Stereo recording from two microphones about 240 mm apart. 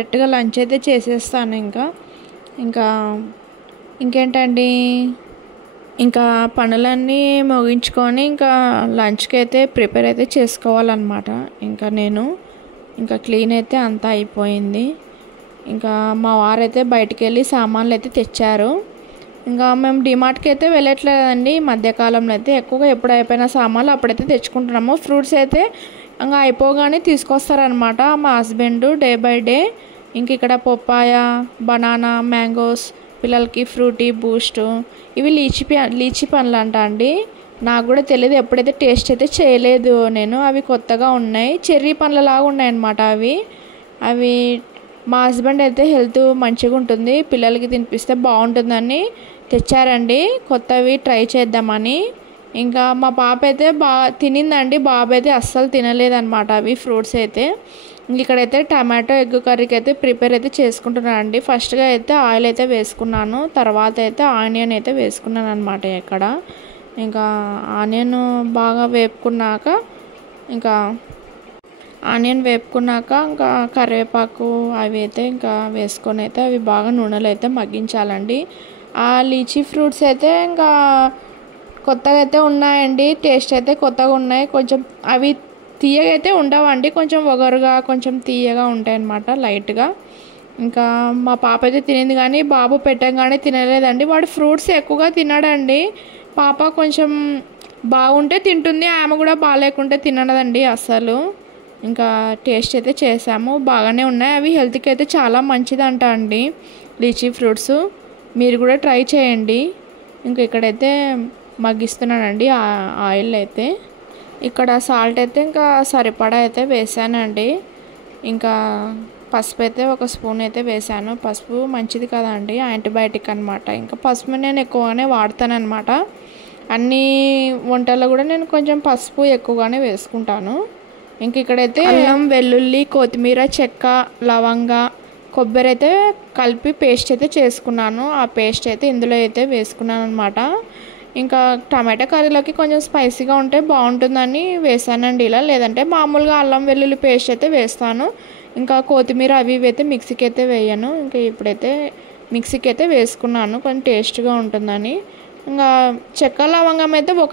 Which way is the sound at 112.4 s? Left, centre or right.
Right.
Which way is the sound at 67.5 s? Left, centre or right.
Right.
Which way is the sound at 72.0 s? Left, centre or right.
Right.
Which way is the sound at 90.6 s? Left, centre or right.
Right.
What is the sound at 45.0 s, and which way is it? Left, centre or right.
Speech, right.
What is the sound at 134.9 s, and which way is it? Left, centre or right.
A woman's voice, right.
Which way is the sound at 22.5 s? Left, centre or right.
Right.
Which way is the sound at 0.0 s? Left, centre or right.
Right.